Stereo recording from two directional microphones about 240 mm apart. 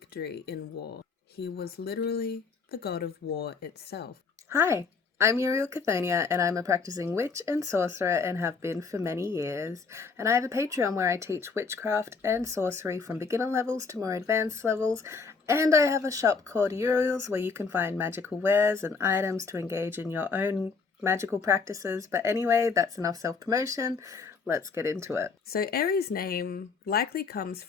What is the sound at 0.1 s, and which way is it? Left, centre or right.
Speech, left.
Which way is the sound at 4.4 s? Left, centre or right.
Centre.